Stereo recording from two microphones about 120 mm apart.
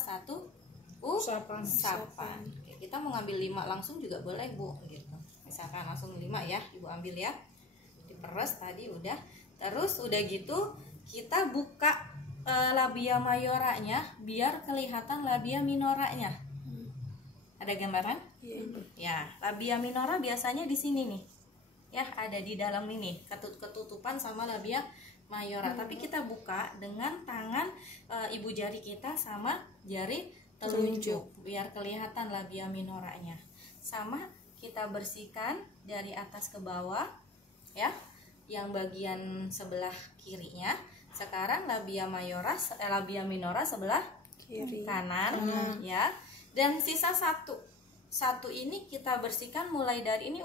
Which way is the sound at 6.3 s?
65° left (ahead or behind).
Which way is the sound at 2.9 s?
50° left (ahead or behind).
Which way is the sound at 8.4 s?
60° left (ahead or behind).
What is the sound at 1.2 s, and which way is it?
A woman's voice, 75° left (ahead or behind).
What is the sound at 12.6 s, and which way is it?
A woman's voice, 60° left (ahead or behind).